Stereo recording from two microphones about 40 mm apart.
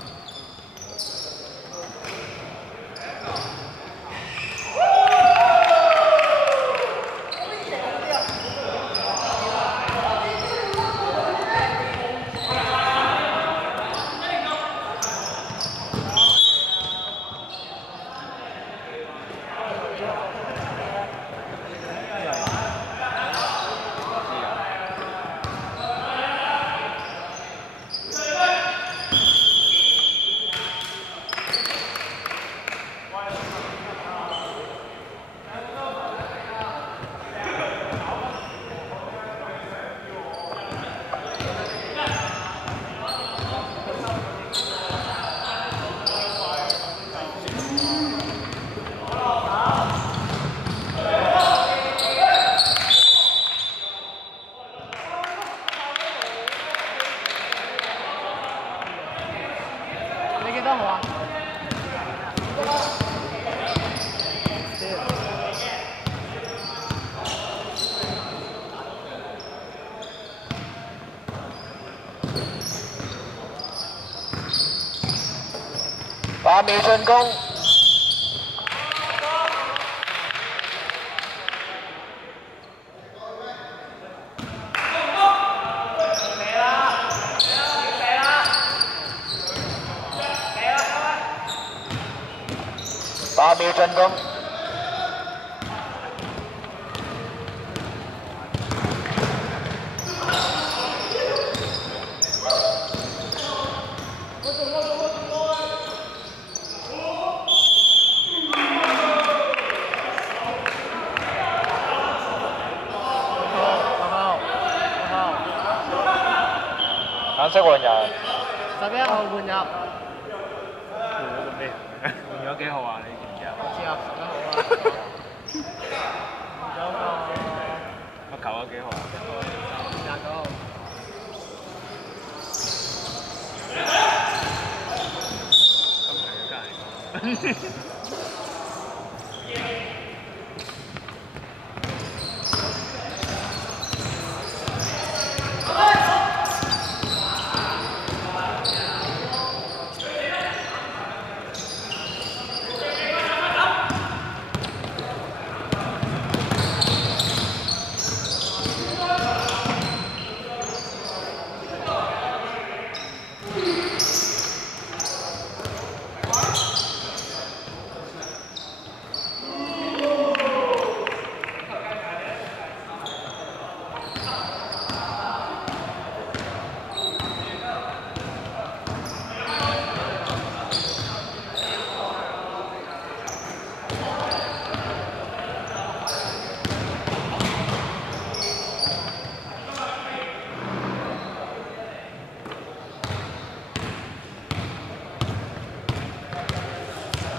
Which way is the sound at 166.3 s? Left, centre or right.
Centre.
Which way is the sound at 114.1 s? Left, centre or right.
Centre.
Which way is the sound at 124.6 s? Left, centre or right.
Left.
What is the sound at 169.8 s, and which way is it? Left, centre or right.
Music, centre.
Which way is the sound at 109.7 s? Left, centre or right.
Centre.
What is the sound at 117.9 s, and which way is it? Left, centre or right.
A man's voice, centre.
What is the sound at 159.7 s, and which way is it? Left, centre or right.
Basketball bounce, centre.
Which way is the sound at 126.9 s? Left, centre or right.
Centre.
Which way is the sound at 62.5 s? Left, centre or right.
Right.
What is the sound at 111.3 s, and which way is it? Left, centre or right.
Basketball bounce, centre.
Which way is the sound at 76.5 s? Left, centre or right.
Right.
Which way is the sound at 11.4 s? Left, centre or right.
Centre.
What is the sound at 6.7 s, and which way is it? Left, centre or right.
Basketball bounce, right.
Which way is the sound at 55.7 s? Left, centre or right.
Left.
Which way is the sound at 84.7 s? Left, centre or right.
Centre.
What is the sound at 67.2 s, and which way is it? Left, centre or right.
Basketball bounce, centre.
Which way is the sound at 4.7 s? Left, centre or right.
Centre.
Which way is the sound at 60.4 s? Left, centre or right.
Centre.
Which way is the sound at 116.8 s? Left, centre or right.
Right.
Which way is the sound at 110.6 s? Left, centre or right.
Right.